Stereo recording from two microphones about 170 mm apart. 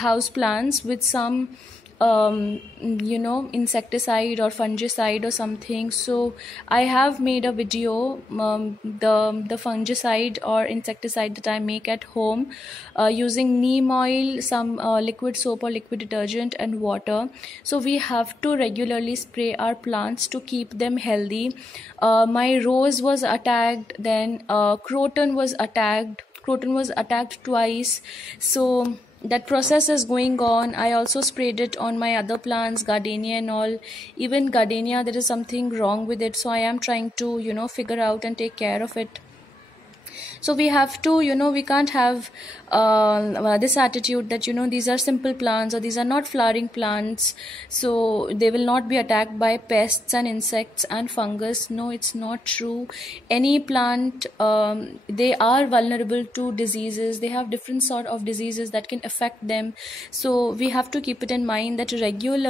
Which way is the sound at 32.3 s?
Centre (ahead or behind).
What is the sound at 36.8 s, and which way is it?
A woman's voice, centre (ahead or behind).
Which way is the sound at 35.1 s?
25° left (ahead or behind).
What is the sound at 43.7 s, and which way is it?
A woman's voice, 5° right (ahead or behind).